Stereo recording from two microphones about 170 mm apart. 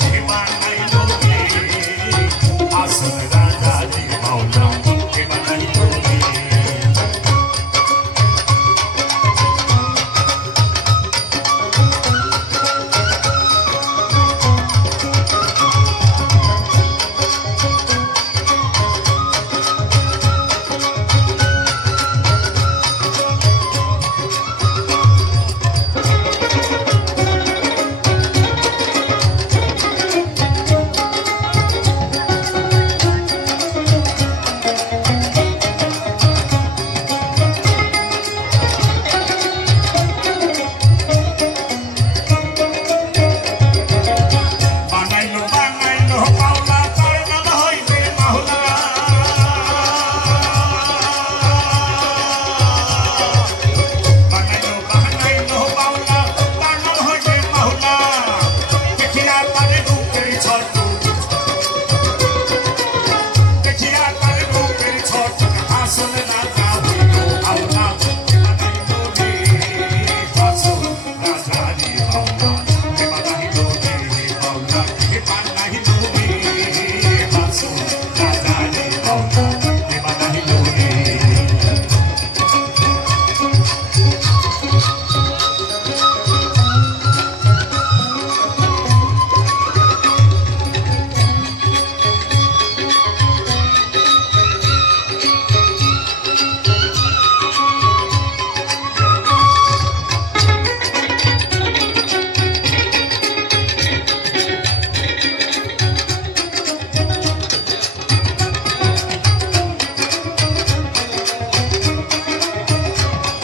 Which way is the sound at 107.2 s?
40° left (ahead or behind).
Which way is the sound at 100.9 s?
25° left (ahead or behind).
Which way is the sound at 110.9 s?
50° left (ahead or behind).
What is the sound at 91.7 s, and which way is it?
Music, 90° left.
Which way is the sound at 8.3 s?
50° left (ahead or behind).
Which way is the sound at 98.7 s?
15° left (ahead or behind).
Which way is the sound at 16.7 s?
50° left (ahead or behind).